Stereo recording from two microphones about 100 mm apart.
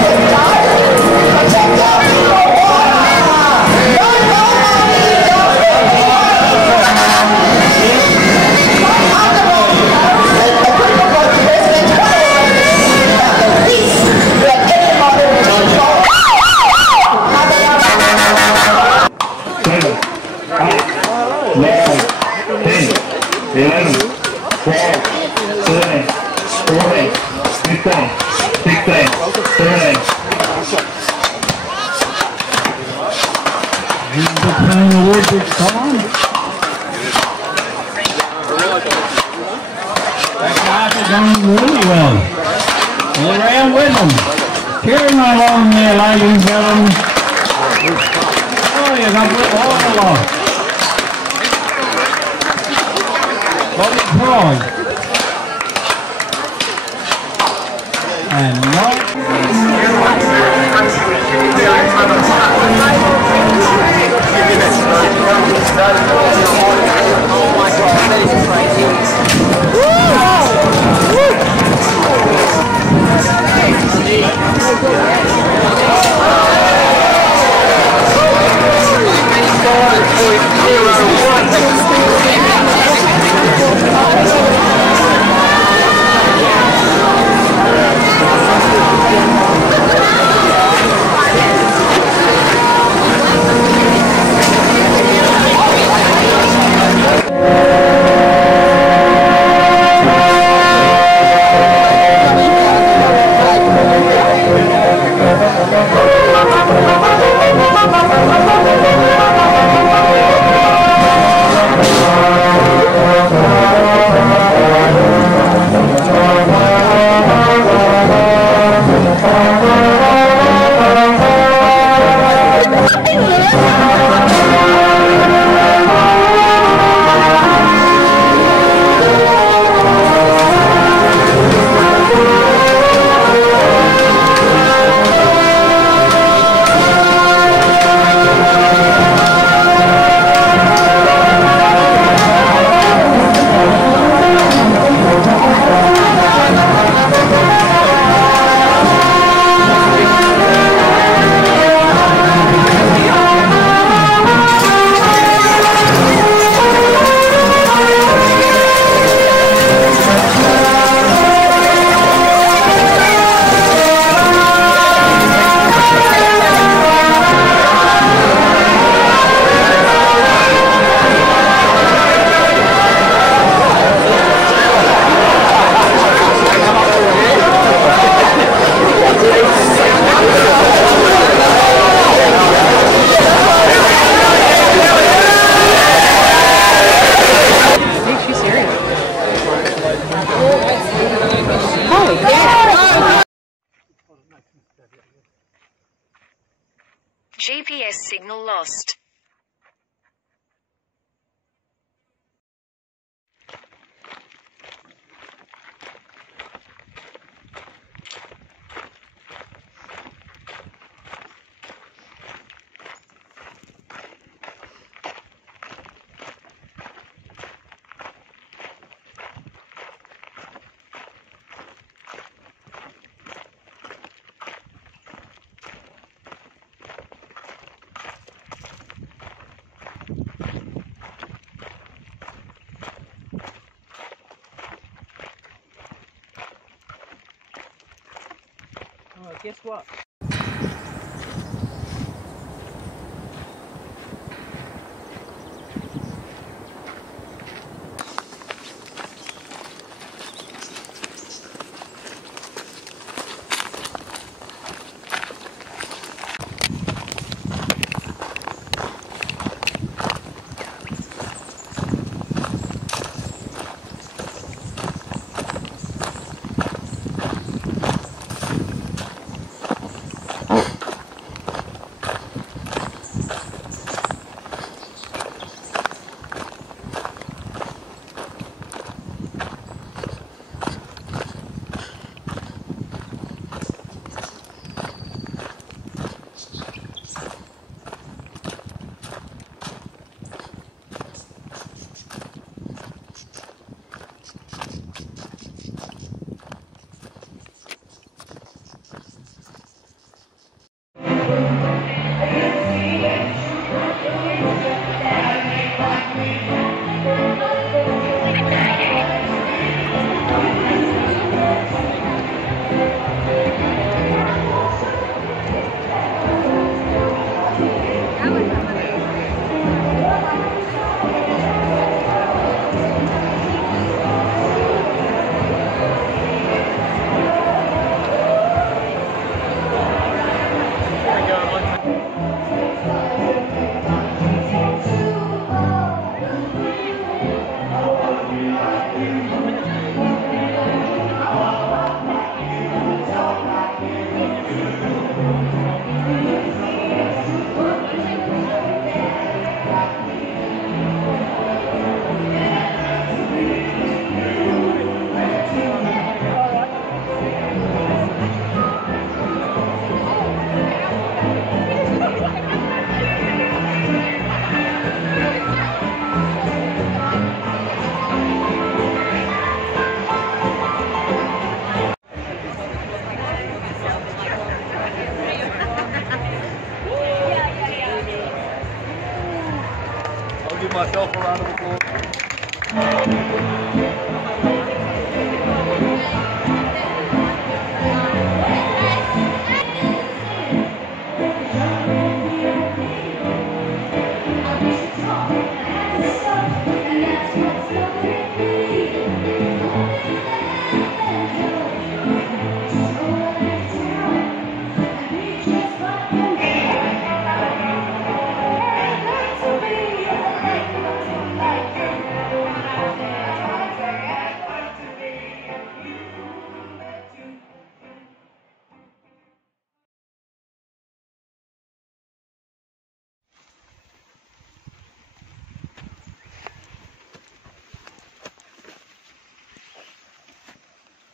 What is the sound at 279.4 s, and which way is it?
Clip-clop, 5° left (ahead or behind).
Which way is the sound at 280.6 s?
5° left (ahead or behind).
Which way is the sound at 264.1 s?
5° left (ahead or behind).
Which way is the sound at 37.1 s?
Centre (ahead or behind).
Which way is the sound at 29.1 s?
10° left (ahead or behind).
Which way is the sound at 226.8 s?
15° left (ahead or behind).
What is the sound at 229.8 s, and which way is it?
Walk, 20° left (ahead or behind).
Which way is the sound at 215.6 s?
15° left (ahead or behind).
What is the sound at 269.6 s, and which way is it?
Walk, 5° left (ahead or behind).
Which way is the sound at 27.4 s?
10° left (ahead or behind).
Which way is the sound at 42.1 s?
Centre (ahead or behind).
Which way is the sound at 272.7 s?
5° left (ahead or behind).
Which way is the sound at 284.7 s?
15° left (ahead or behind).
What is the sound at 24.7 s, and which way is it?
Chop, centre (ahead or behind).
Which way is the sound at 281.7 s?
5° left (ahead or behind).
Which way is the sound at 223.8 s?
30° left (ahead or behind).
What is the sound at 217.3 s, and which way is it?
Walk, 10° left (ahead or behind).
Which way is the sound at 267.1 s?
10° left (ahead or behind).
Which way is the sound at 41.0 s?
5° right (ahead or behind).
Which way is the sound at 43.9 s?
5° right (ahead or behind).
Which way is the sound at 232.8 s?
20° left (ahead or behind).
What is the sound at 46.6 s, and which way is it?
Speech, 15° right (ahead or behind).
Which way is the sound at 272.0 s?
15° left (ahead or behind).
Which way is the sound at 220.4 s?
20° left (ahead or behind).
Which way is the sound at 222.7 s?
15° left (ahead or behind).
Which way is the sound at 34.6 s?
Centre (ahead or behind).